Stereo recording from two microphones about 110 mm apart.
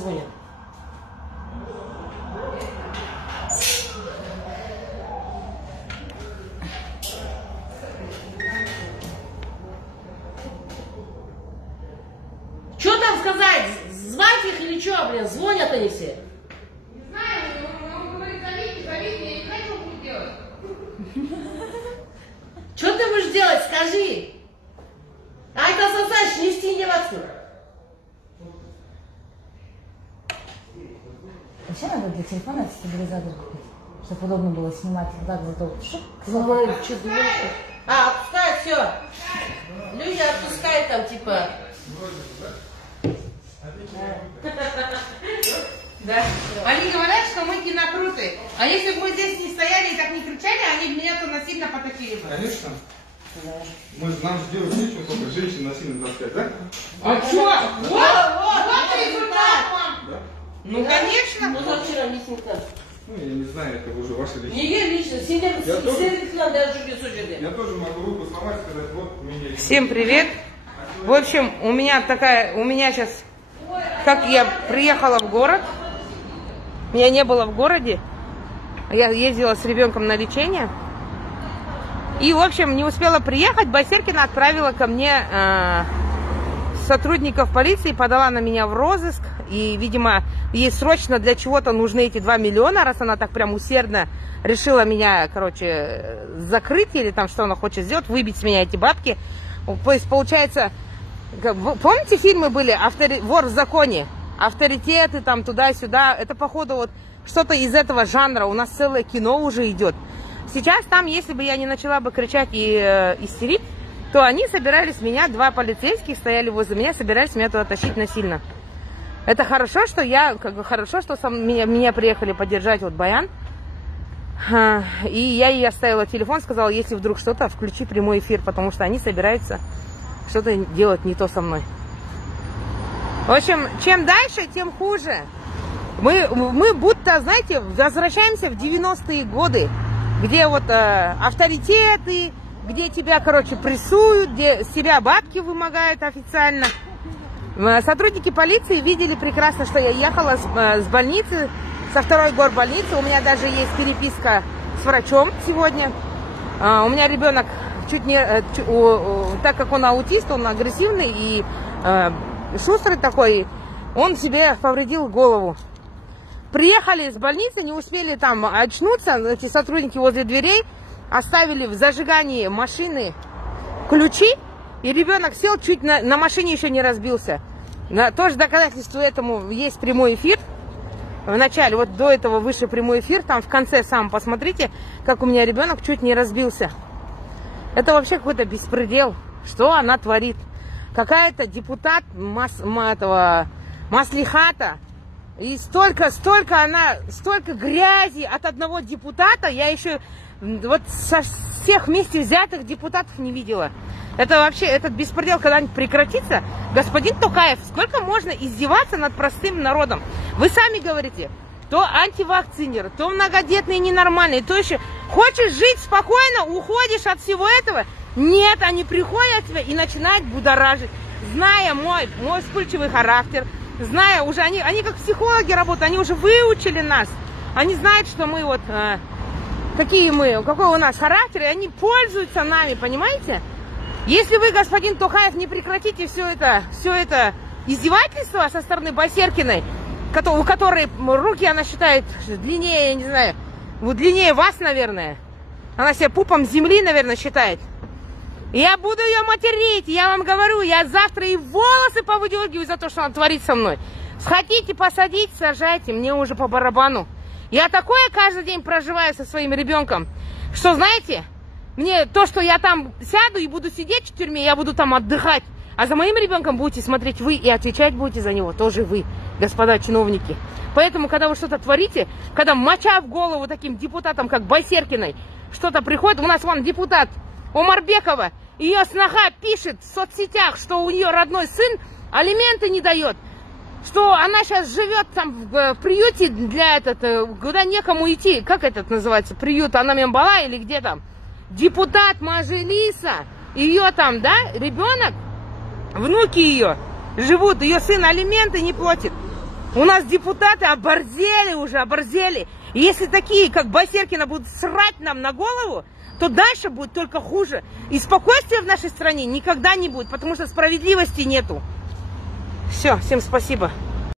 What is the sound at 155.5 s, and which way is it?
Speech, 20° right (ahead or behind).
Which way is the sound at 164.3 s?
50° right (ahead or behind).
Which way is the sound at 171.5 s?
20° right (ahead or behind).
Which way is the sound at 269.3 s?
20° right (ahead or behind).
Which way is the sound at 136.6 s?
20° right (ahead or behind).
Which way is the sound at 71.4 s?
5° left (ahead or behind).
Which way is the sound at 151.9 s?
30° right (ahead or behind).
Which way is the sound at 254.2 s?
15° right (ahead or behind).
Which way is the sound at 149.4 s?
15° right (ahead or behind).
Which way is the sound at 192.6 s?
40° right (ahead or behind).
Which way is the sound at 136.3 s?
30° right (ahead or behind).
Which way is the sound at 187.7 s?
20° right (ahead or behind).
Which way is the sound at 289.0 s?
10° right (ahead or behind).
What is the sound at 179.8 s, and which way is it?
Speech, 30° right (ahead or behind).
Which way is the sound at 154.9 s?
35° right (ahead or behind).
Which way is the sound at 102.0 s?
30° right (ahead or behind).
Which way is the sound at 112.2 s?
15° right (ahead or behind).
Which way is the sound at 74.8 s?
Centre (ahead or behind).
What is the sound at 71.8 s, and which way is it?
A woman's voice, 15° left (ahead or behind).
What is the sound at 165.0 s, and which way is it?
Speech, 20° right (ahead or behind).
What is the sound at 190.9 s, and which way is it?
Speech, 45° right (ahead or behind).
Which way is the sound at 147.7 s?
20° right (ahead or behind).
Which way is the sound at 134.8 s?
25° right (ahead or behind).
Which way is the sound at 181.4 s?
20° right (ahead or behind).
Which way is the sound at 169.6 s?
15° right (ahead or behind).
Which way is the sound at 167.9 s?
50° right (ahead or behind).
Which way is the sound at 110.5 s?
20° right (ahead or behind).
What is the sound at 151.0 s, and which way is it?
Speech, 40° right (ahead or behind).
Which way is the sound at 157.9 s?
30° right (ahead or behind).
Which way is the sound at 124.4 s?
20° right (ahead or behind).